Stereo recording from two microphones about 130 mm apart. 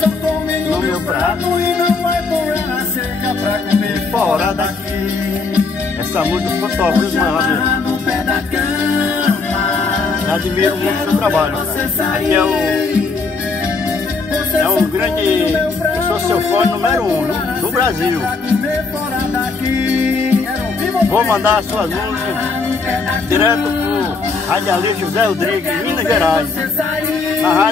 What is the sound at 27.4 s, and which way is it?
Speech, 15° right (ahead or behind).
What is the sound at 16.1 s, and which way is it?
Speech, 20° right (ahead or behind).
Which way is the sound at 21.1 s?
15° right (ahead or behind).